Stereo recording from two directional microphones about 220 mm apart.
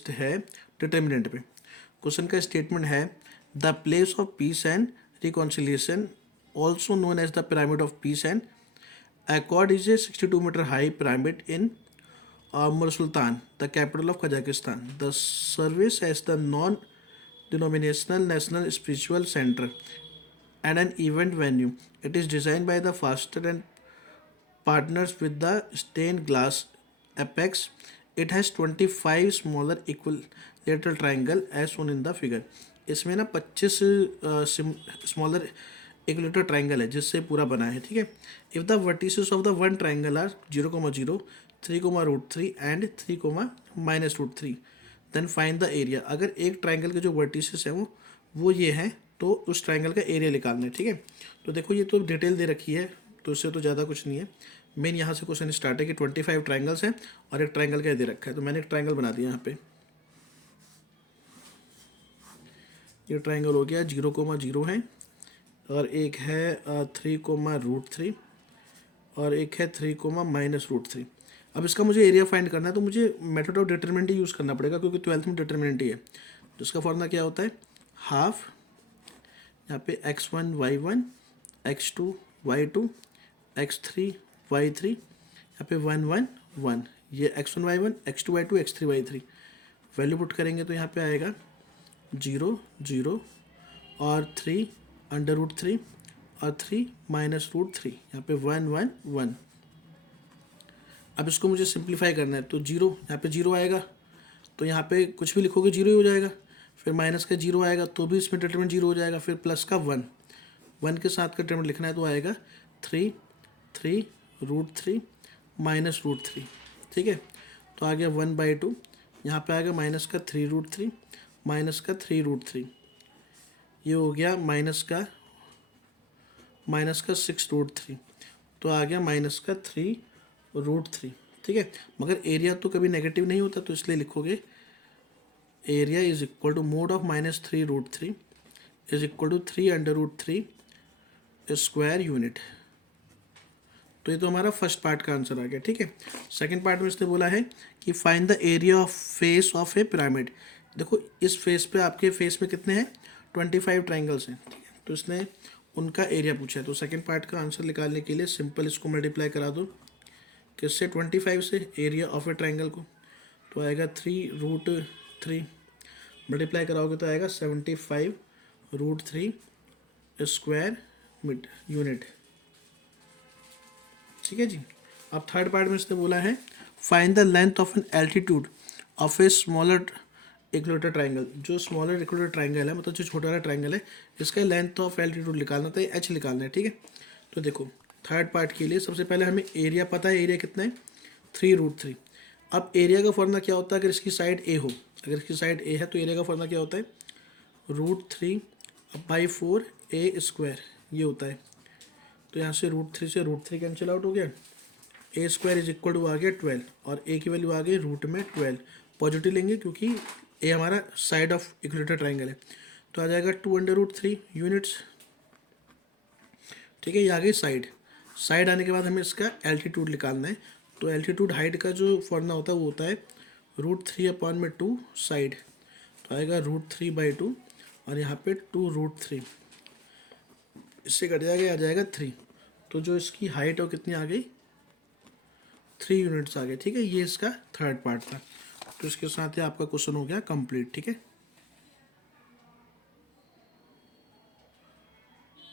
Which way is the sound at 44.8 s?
45° left (ahead or behind).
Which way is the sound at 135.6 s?
45° left (ahead or behind).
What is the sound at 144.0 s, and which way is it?
Speech, 45° left (ahead or behind).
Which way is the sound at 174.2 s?
50° left (ahead or behind).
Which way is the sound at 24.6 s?
50° left (ahead or behind).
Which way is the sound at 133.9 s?
45° left (ahead or behind).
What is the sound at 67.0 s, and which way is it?
Speech, 45° left (ahead or behind).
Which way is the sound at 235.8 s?
45° left (ahead or behind).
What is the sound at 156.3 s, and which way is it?
Speech, 45° left (ahead or behind).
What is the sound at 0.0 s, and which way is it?
Speech, 45° left (ahead or behind).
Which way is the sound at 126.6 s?
40° left (ahead or behind).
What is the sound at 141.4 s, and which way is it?
Speech, 45° left (ahead or behind).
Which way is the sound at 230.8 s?
45° left (ahead or behind).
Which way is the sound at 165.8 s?
50° left (ahead or behind).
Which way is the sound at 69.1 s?
50° left (ahead or behind).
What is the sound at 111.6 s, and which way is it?
Speech, 45° left (ahead or behind).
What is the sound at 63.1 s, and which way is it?
Speech, 50° left (ahead or behind).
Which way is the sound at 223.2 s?
50° left (ahead or behind).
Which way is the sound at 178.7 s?
45° left (ahead or behind).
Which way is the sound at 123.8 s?
45° left (ahead or behind).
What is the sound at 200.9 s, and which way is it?
Speech, 45° left (ahead or behind).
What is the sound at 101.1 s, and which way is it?
Speech, 45° left (ahead or behind).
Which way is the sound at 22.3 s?
50° left (ahead or behind).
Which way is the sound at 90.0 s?
45° left (ahead or behind).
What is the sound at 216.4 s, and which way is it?
Speech, 50° left (ahead or behind).